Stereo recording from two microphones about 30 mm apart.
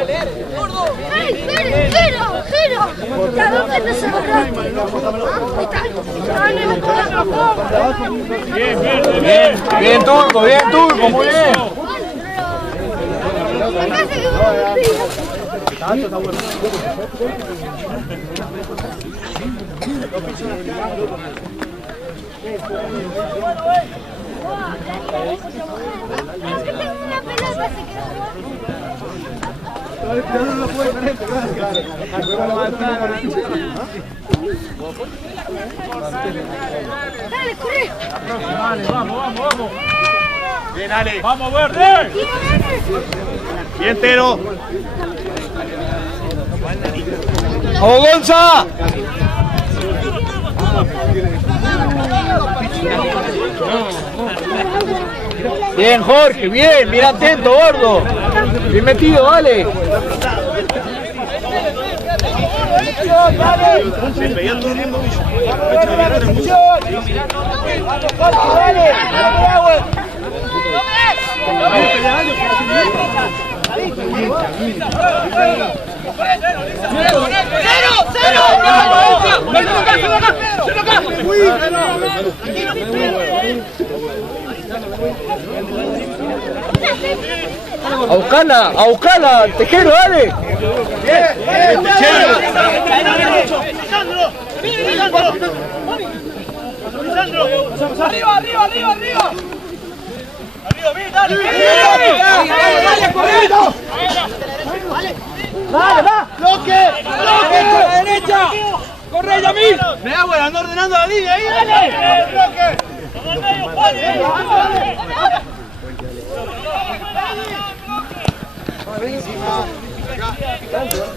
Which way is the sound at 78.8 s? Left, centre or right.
Left.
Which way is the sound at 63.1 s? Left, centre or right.
Left.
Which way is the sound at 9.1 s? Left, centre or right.
Left.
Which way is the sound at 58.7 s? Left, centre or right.
Left.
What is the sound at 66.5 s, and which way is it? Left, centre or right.
Speech, left.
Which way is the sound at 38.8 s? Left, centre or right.
Left.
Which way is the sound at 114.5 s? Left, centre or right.
Left.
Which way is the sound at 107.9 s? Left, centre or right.
Centre.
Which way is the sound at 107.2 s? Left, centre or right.
Left.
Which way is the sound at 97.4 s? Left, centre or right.
Left.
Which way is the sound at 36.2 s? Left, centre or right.
Left.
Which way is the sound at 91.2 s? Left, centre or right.
Left.